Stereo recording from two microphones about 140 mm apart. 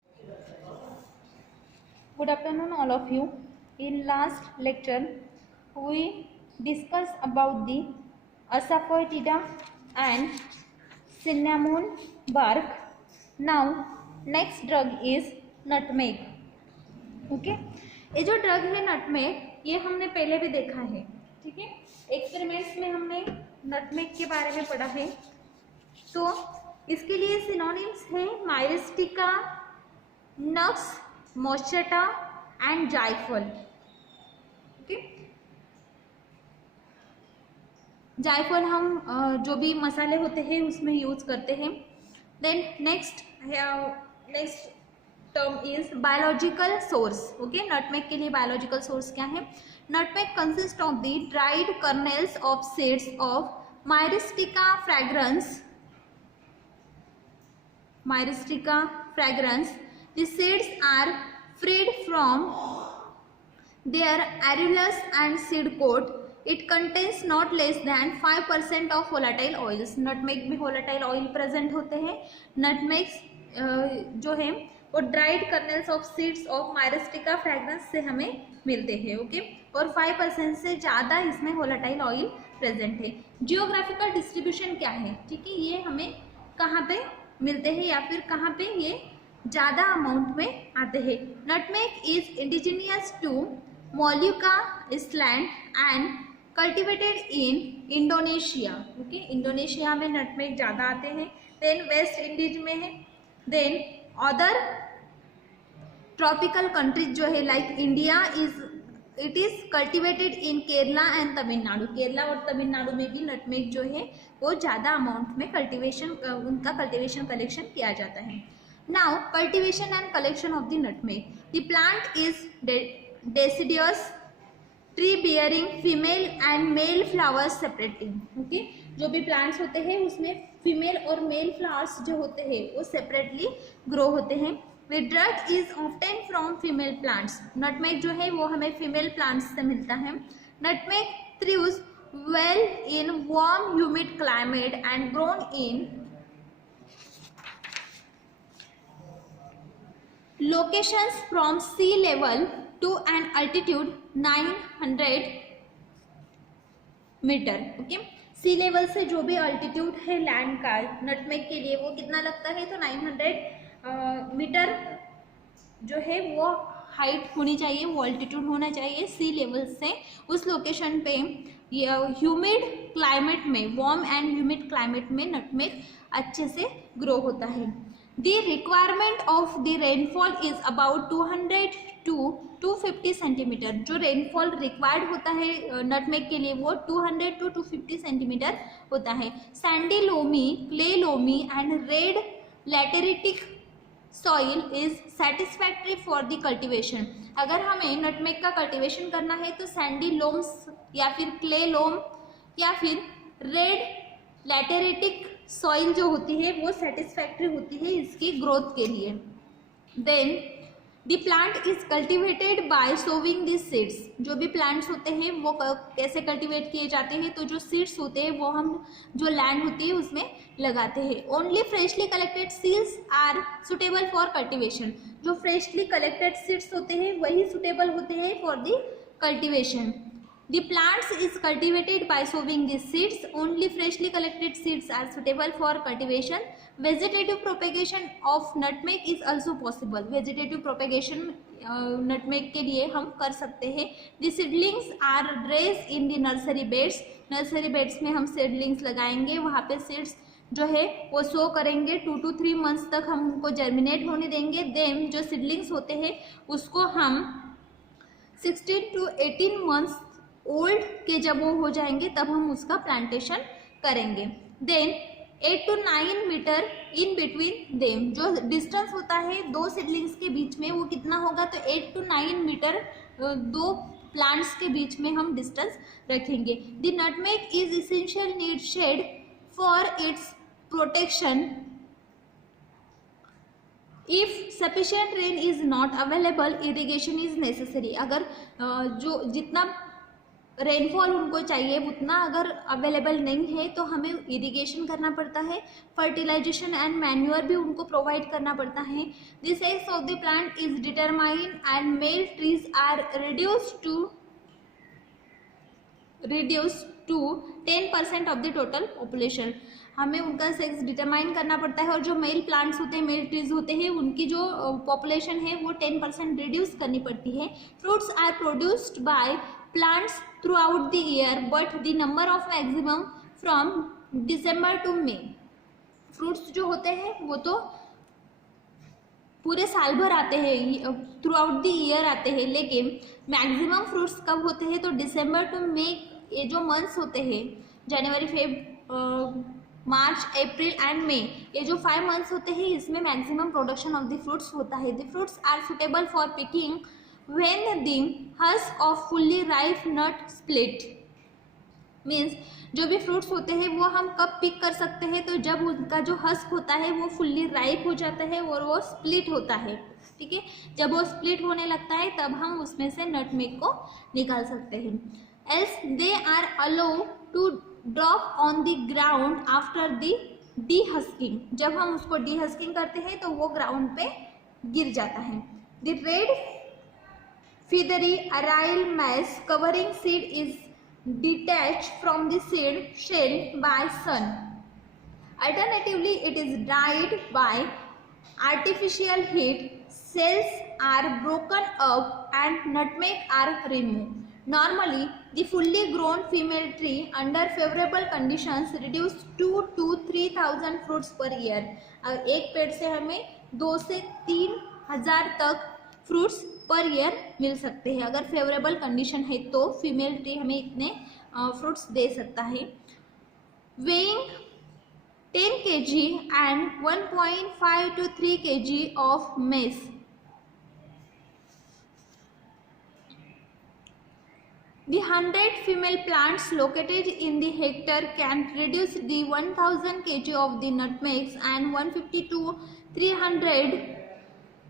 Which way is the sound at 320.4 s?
30° left (ahead or behind).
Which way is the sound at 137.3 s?
25° left (ahead or behind).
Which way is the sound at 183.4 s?
30° left (ahead or behind).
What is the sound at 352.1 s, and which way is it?
A woman's voice, 30° left (ahead or behind).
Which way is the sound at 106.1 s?
25° left (ahead or behind).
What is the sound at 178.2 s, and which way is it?
A woman's voice, 35° left (ahead or behind).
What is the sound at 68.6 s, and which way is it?
A woman's voice, 30° left (ahead or behind).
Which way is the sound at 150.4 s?
40° left (ahead or behind).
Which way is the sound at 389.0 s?
25° left (ahead or behind).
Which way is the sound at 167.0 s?
40° left (ahead or behind).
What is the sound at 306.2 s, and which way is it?
A woman's voice, 30° left (ahead or behind).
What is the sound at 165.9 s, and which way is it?
A woman's voice, 20° left (ahead or behind).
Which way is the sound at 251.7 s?
30° left (ahead or behind).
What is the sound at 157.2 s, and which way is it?
A woman's voice, 40° left (ahead or behind).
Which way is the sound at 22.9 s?
30° left (ahead or behind).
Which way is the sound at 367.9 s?
35° left (ahead or behind).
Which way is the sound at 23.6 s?
25° left (ahead or behind).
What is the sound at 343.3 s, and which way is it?
A woman's voice, 35° left (ahead or behind).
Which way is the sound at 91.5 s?
25° left (ahead or behind).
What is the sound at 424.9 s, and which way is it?
A woman's voice, 30° left (ahead or behind).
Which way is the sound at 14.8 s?
50° left (ahead or behind).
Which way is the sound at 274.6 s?
35° left (ahead or behind).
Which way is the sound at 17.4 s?
55° left (ahead or behind).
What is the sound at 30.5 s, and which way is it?
A woman's voice, 25° left (ahead or behind).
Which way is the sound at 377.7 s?
20° left (ahead or behind).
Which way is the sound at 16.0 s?
25° left (ahead or behind).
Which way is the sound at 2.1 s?
35° left (ahead or behind).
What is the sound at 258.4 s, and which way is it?
A woman's voice, 35° left (ahead or behind).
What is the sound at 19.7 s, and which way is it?
A woman's voice, 40° left (ahead or behind).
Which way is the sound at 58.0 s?
30° left (ahead or behind).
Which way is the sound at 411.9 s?
30° left (ahead or behind).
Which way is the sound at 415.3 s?
30° left (ahead or behind).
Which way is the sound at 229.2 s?
30° left (ahead or behind).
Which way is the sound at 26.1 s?
20° left (ahead or behind).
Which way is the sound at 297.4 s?
35° left (ahead or behind).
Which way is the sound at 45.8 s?
20° left (ahead or behind).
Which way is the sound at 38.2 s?
30° left (ahead or behind).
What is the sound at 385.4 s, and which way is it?
A woman's voice, 30° left (ahead or behind).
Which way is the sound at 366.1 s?
30° left (ahead or behind).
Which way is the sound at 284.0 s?
35° left (ahead or behind).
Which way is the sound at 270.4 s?
40° left (ahead or behind).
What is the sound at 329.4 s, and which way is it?
A woman's voice, 35° left (ahead or behind).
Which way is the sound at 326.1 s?
25° left (ahead or behind).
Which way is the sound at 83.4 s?
35° left (ahead or behind).